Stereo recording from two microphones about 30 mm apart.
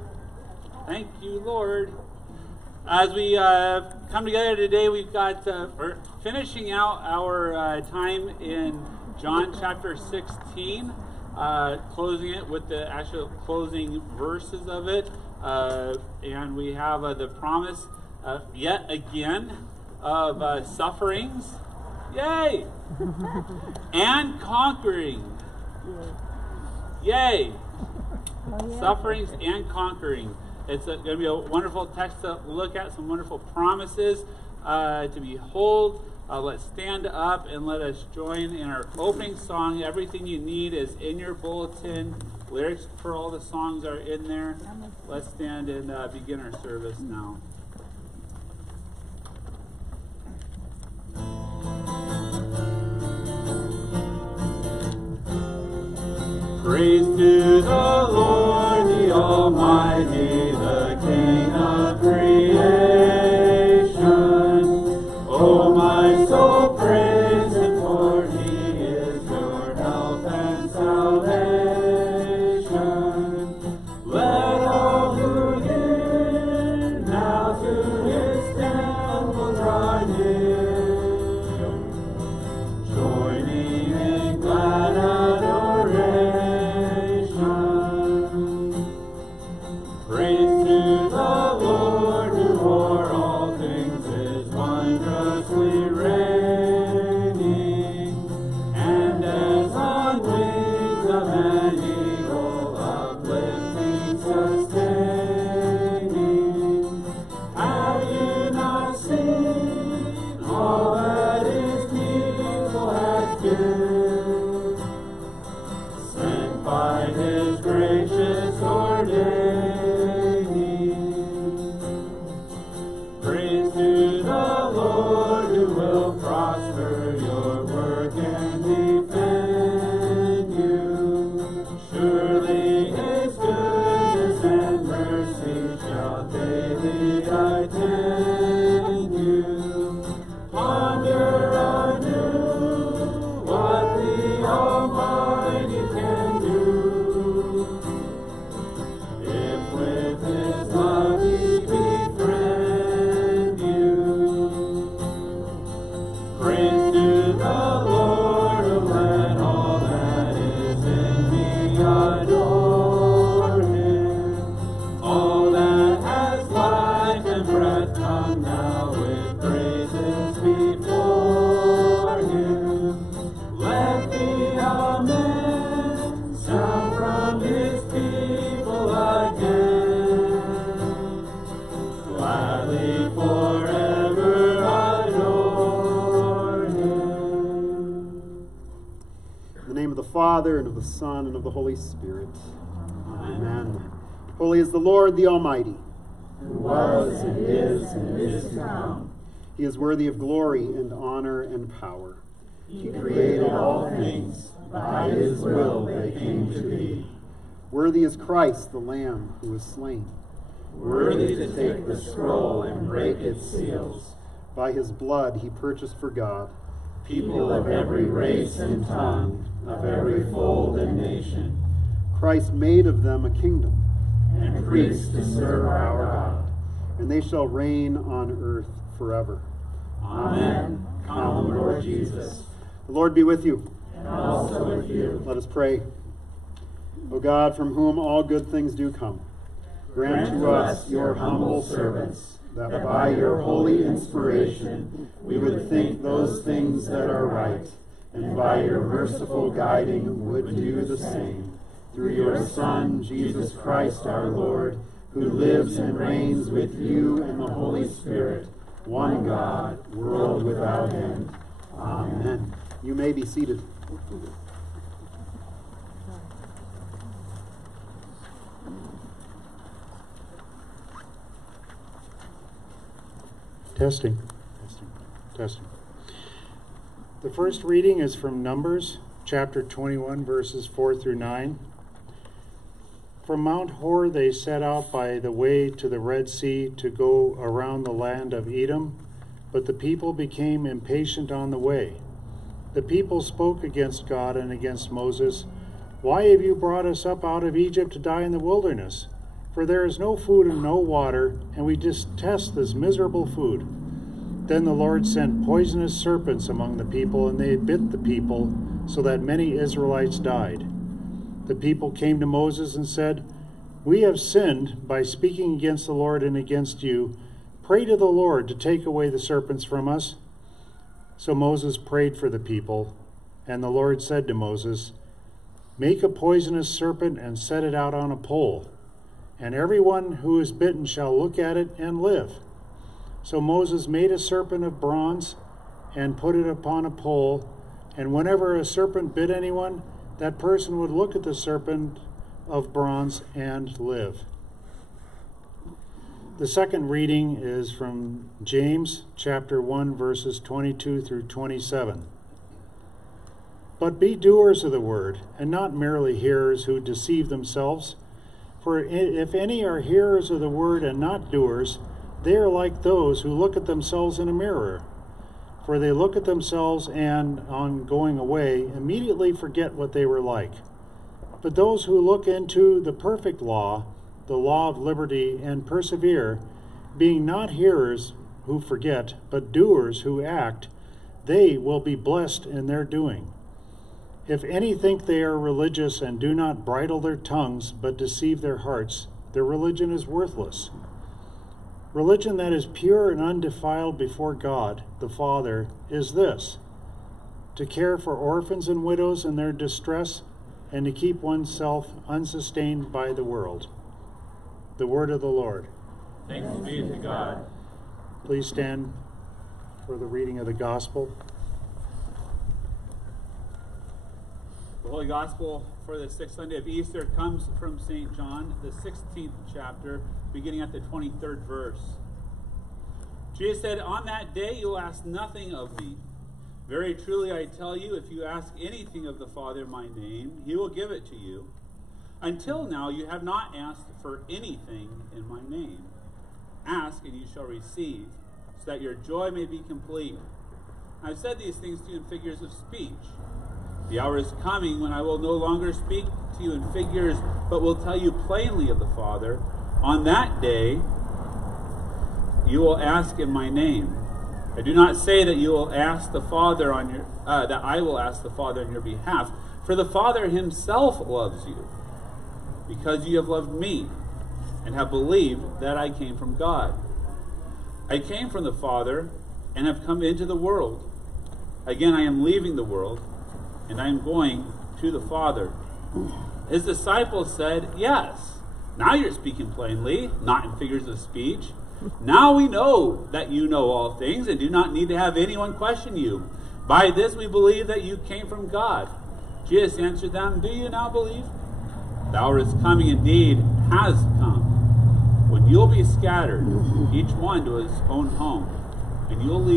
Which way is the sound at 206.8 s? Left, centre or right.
Centre.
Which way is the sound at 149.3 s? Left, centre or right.
Right.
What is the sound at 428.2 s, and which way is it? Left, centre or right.
Speech, right.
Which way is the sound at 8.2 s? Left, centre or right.
Right.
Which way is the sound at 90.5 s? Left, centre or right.
Centre.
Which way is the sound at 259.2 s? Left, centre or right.
Centre.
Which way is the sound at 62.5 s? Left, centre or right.
Right.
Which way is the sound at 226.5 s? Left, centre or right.
Right.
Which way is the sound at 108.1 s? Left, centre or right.
Centre.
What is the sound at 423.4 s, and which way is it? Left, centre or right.
A man's voice, right.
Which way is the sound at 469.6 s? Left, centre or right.
Right.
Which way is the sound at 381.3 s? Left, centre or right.
Right.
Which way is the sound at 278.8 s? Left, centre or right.
Right.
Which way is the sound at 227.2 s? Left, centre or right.
Centre.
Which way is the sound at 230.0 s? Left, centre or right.
Centre.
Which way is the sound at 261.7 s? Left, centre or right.
Centre.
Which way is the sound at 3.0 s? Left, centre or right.
Right.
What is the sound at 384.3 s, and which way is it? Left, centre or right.
Speech, right.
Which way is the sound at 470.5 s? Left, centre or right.
Centre.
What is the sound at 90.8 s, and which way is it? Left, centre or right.
Music, right.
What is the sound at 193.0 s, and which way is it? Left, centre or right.
Speech, centre.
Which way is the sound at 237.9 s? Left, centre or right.
Centre.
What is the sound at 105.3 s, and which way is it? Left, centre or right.
Music, right.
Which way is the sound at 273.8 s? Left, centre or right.
Right.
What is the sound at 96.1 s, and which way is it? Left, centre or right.
Music, right.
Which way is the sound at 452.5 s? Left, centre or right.
Centre.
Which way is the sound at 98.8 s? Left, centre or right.
Centre.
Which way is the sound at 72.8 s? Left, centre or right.
Centre.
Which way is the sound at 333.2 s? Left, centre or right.
Right.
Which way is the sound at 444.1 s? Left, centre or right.
Right.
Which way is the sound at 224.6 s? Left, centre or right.
Centre.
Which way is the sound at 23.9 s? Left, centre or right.
Right.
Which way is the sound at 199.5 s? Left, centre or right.
Right.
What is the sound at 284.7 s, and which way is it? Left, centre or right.
Speech, right.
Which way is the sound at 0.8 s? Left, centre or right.
Right.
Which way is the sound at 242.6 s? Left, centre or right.
Right.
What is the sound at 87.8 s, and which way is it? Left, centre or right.
Music, right.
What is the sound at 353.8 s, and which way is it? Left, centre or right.
Speech, right.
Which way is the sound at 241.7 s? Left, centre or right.
Centre.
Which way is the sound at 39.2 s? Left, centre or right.
Right.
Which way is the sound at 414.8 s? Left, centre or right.
Centre.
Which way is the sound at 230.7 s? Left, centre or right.
Centre.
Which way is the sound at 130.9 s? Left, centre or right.
Right.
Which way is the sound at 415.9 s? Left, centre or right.
Right.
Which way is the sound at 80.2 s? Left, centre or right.
Right.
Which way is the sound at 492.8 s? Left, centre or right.
Right.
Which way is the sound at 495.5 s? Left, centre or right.
Right.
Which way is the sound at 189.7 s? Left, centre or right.
Right.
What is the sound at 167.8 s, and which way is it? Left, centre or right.
Music, right.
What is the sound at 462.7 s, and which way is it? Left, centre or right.
A man's voice, centre.